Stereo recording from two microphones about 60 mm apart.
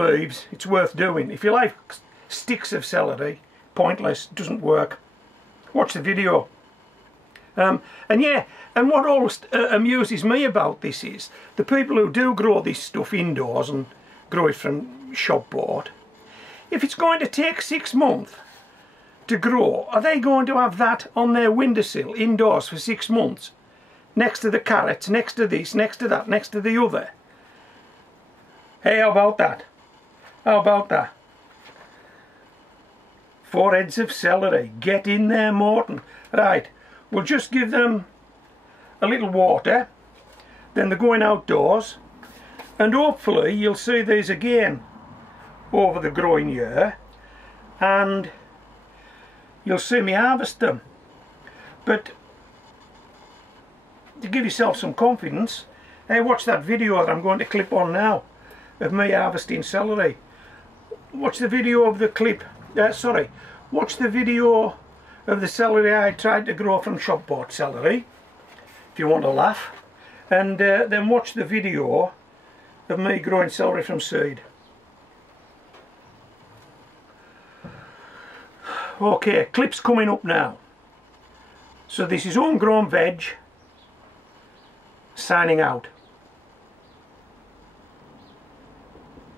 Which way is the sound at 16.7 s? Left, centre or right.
Centre.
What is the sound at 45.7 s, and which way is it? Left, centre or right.
Speech, centre.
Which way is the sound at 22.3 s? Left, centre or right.
Centre.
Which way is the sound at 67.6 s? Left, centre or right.
Centre.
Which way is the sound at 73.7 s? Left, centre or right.
Centre.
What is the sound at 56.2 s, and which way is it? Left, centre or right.
Speech, right.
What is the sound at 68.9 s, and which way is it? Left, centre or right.
Speech, centre.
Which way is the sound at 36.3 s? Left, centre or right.
Centre.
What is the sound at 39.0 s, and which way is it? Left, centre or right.
Speech, centre.